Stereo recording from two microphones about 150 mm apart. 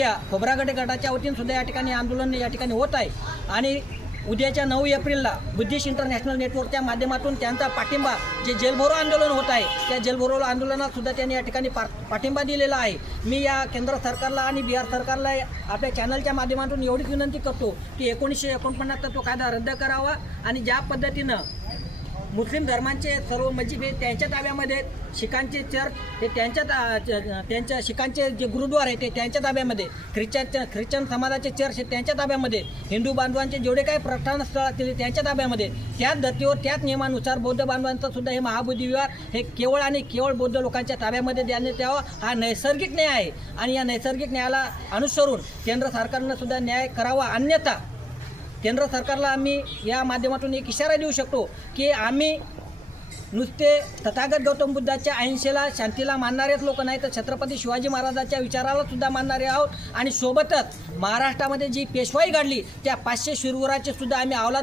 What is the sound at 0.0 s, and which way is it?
A man's voice, 5° right (ahead or behind).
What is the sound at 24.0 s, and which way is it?
Speech, 45° left (ahead or behind).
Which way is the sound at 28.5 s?
5° left (ahead or behind).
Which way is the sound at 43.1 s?
5° right (ahead or behind).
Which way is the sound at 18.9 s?
70° left (ahead or behind).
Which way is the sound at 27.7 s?
35° left (ahead or behind).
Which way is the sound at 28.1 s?
20° left (ahead or behind).